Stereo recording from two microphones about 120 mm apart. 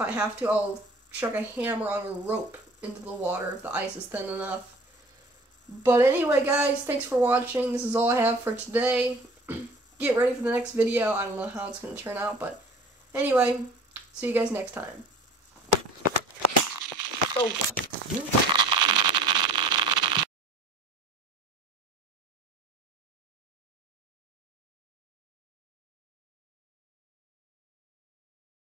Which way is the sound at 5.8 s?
20° right (ahead or behind).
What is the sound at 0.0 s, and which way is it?
Speech, 10° right (ahead or behind).